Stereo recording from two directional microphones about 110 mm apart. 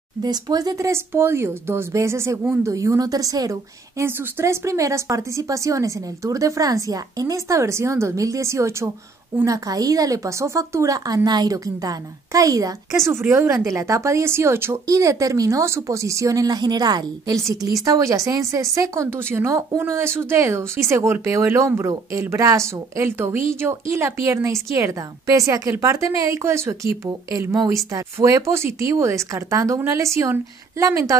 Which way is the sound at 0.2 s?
35° right (ahead or behind).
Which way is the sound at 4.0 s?
20° right (ahead or behind).